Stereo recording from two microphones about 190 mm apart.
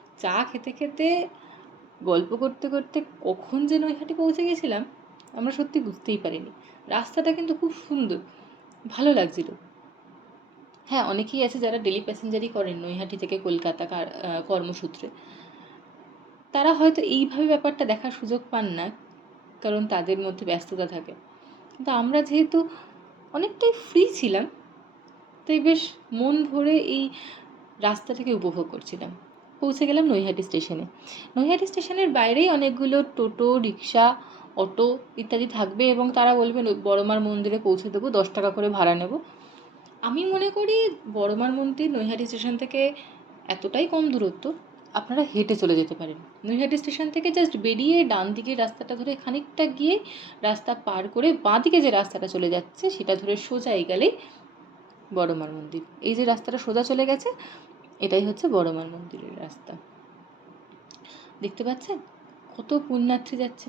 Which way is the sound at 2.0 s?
20° right (ahead or behind).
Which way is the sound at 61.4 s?
25° right (ahead or behind).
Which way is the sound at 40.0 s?
35° right (ahead or behind).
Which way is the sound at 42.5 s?
40° right (ahead or behind).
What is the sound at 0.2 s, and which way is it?
A woman's voice, 35° right (ahead or behind).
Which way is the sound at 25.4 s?
30° right (ahead or behind).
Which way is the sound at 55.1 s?
25° right (ahead or behind).